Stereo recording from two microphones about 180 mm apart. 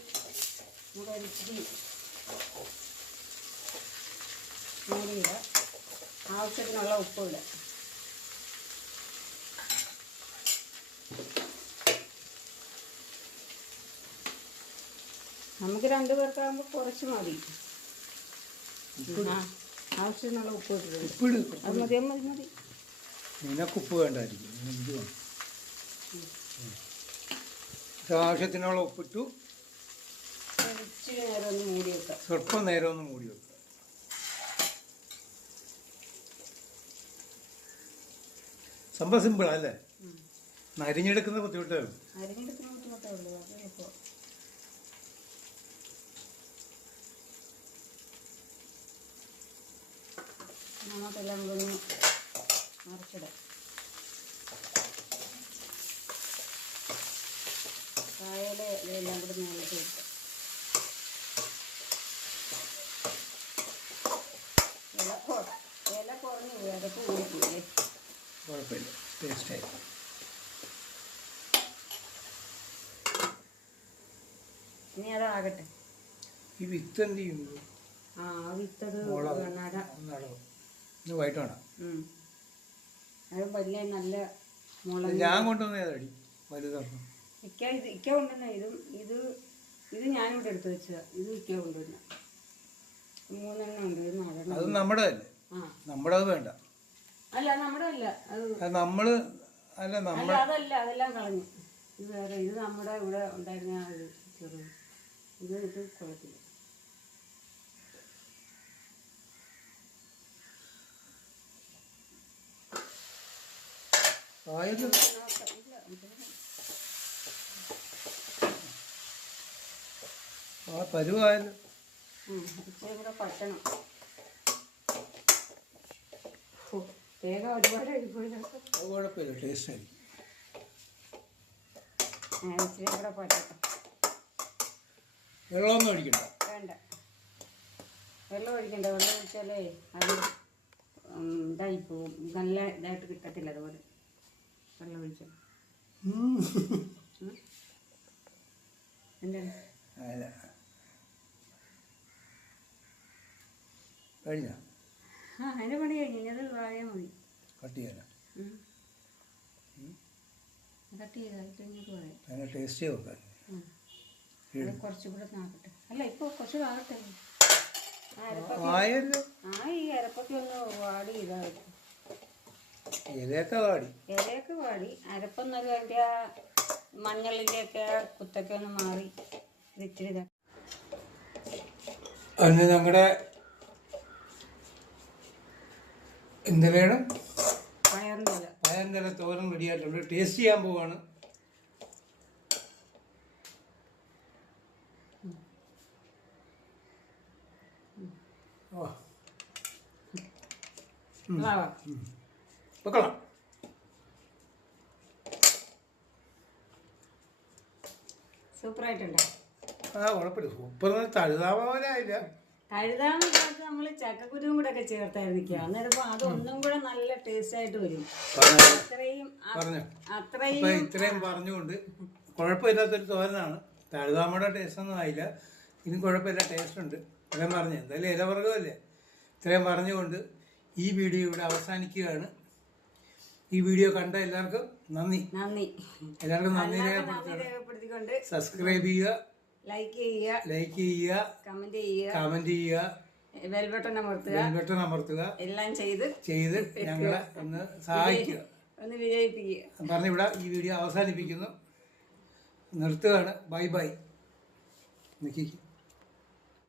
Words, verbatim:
നമുക്കൊരു ഇച്ചിരി മൂടിയിടാം. ആവശ്യത്തിനുള്ള ഉപ്പിടാം. നമുക്ക് രണ്ടു പേർക്കാകുമ്പോൾ കുറച്ച് മതി. ആവശ്യത്തിനുള്ള ഉപ്പ് ഇട്ടിട്ടുണ്ട്. അത് മതി മതി മതി. നിനക്ക് ഉപ്പ് വേണ്ടായിരിക്കും. ആവശ്യത്തിനുള്ള ഉപ്പിട്ടു. ഇച്ചിരി നേരം ഒന്ന് മൂടി വെക്കാം. സ്വല്പം നേരം ഒന്ന് മൂടി വെക്കാം. സംഭവം സിമ്പിളാ അല്ലേ? അരിഞ്ഞെടുക്കുന്ന ബുദ്ധിമുട്ടേ ഉള്ളൂ. അരിഞ്ഞെടുക്കുന്ന ബുദ്ധിമുട്ടേ ഉള്ളൂ. അപ്പോൾ നമുക്കെല്ലാം കൂടെ ഒന്ന് മറിച്ചിടാം. കായല എല്ലാം കൂടെ മേലേക്ക് വെക്കാം. ഇല ഇല കുറഞ്ഞു പോയി. അതൊക്കെ കൂടിപ്പോയില്ലേ? കുഴപ്പമില്ല, ടേസ്റ്റായി. ഇനി അതാകട്ടെ. ഈ വിത്ത് എന്ത് ചെയ്യുന്നു? ആ വിത്തത് വൈകിട്ടാണ്. അത് വലിയ നല്ല മുളക് ഞാൻ കൊണ്ടുവന്നേതടി വലുതാണ്. ഇക്ക ഇത് ഇക്ക കൊണ്ടുവന്ന ഇതും ഇത് ഇത് ഞാനിവിടെ എടുത്ത് വെച്ചതാ. ഇത് ഇക്ക കൊണ്ടുവന്ന മൂന്നെണ്ണം ഉണ്ട്. ഇത് നടണം. അത് നമ്മുടെ അല്ലേ? ആ നമ്മുടെ അത് വേണ്ട. അല്ല നമ്മുടെ അല്ല. അത് നമ്മള് അല്ല നമ്മൾ അതല്ല. അതെല്ലാം കളഞ്ഞു. ഇത് വേറെ. ഇത് നമ്മുടെ ഇവിടെ ഉണ്ടായിരുന്ന ഒരു ചെറിയ ഇത് ഇത് കുഴപ്പമില്ല. ആ പരുവായാലും കൂടെ പറ്റണം. തേങ്ങ ഒരുപാട് കുഴപ്പമില്ല, ടേസ്റ്റ് ആയിരിക്കും. ഇച്ചിരി കൂടെ പറ്റട്ടെ. വെള്ളമൊന്നും ഒഴിക്കണ്ട. വേണ്ട, വെള്ളം ഒഴിക്കണ്ട. വെള്ളം ഒഴിച്ചാലേ അത് ഇതായി പോവും. നല്ല ഇതായിട്ട് കിട്ടത്തില്ല. അതുപോലെ വെള്ളം ഒഴിച്ച എന്താണ് കഴിഞ്ഞ ആ അതിൻ്റെ പണി കഴിഞ്ഞു. അത് വാഴയാൽ മതി. കട്ട് ചെയ്യാനാ? കട്ട് ചെയ്താൽ കഴിഞ്ഞിട്ട് പറയാം. അതിനെ ടേസ്റ്റ് നോക്കാൻ കുറച്ചുകൂടെ ആകട്ടെ. അല്ല ഇപ്പോൾ കുറച്ചുകൂടെ ആകട്ടെ. ആ ഈ അരപ്പൊക്കെ ഒന്ന് വാടി ഇതാകട്ടെ. ഇലയൊക്കെ വാടി ഇലയൊക്കെ വാടി അരപ്പൊന്നൊരു അതിൻ്റെ ആ മഞ്ഞളിൻ്റെയൊക്കെ കുത്തൊക്കെ ഒന്ന് മാറി ഇച്ചിരി ഇതാ. അന്ന് ഞങ്ങളുടെ എന്തിനാണ് പയറിൻ്റെ ഇല പയറിൻ്റെ ഇല തോരൻ റെഡിയായിട്ടുണ്ട്. ടേസ്റ്റ് ചെയ്യാൻ പോവാണ്. വെക്കണം. സൂപ്പറായിട്ടുണ്ടോ? ആ കുഴപ്പമില്ല. സൂപ്പർ തഴുതാവ പോലെ ആയില്ല. തഴുതാന്ന് കാലത്ത് നമ്മൾ ചക്കക്കുരുവും കൂടെ ഒക്കെ ചേർത്തായിരിക്കുക. അന്നേരം അതൊന്നും കൂടെ നല്ല ടേസ്റ്റ് ആയിട്ട് വരും. അത്രയും അത്രയും ഇത്രയും പറഞ്ഞുകൊണ്ട് കുഴപ്പമില്ലാത്തൊരു തോരനാണ്. തഴുതാമയുടെ ടേസ്റ്റ് ഒന്നും ആയില്ല. ഇനി കുഴപ്പമില്ല, ടേസ്റ്റ് ഉണ്ട്. ഇത്രയും പറഞ്ഞു. എന്തായാലും ഇലവർഗമല്ലേ. ഇത്രയും പറഞ്ഞുകൊണ്ട് ഈ വീഡിയോ ഇവിടെ അവസാനിക്കുകയാണ്. ഈ വീഡിയോ കണ്ട എല്ലാവർക്കും നന്ദി നന്ദി എല്ലാവർക്കും നന്ദി രേഖപ്പെടുത്തിക്കൊണ്ട് സബ്സ്ക്രൈബ് ചെയ്യുക, ലൈക്ക് ചെയ്യുക ലൈക്ക് ചെയ്യുക കമന്റ് ചെയ്യുക കമന്റ് ചെയ്യുക ബെൽ ബട്ടൺ അമർത്തുക ബെൽ ബട്ടൺ അമർത്തുക എല്ലാം ചെയ്ത് ചെയ്ത് ഞങ്ങളെ ഒന്ന് സഹായിക്കുക, ഒന്ന് വിജയിപ്പിക്കുക പറഞ്ഞിവിടെ ഈ വീഡിയോ അവസാനിപ്പിക്കുന്നു. നിർത്തുകയാണ്. Bye bye.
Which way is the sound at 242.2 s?
15° right (ahead or behind).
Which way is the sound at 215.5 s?
25° left (ahead or behind).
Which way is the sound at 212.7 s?
15° left (ahead or behind).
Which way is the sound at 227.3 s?
10° right (ahead or behind).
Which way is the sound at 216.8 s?
25° left (ahead or behind).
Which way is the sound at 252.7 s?
10° right (ahead or behind).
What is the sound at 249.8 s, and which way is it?
Speech, 10° right (ahead or behind).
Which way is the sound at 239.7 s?
20° left (ahead or behind).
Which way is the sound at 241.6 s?
15° left (ahead or behind).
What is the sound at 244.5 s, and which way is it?
Speech, 15° right (ahead or behind).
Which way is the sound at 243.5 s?
15° left (ahead or behind).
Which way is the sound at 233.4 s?
10° right (ahead or behind).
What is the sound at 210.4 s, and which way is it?
Speech, 5° right (ahead or behind).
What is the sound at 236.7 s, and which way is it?
Speech, 10° right (ahead or behind).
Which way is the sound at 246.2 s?
10° right (ahead or behind).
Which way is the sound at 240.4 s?
15° right (ahead or behind).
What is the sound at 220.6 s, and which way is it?
Speech, 10° right (ahead or behind).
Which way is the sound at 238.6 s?
15° right (ahead or behind).